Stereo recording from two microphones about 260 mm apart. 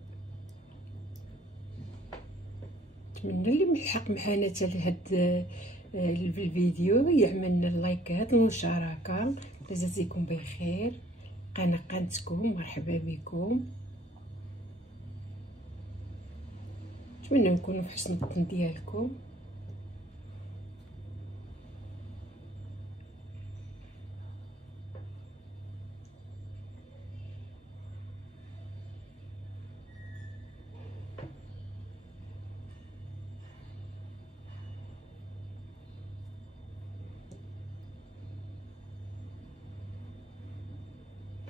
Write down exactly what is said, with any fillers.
نتمنى اللي ملحق معنا حتى لهاد الفيديو يعملنا اللايكات المشاركه. جزاكم بخير. قناه قناتكم مرحبا بكم. نتمنى نكونوا في حسن الظن ديالكم.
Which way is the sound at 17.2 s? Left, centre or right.
Left.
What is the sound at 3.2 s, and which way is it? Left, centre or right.
A woman's voice, left.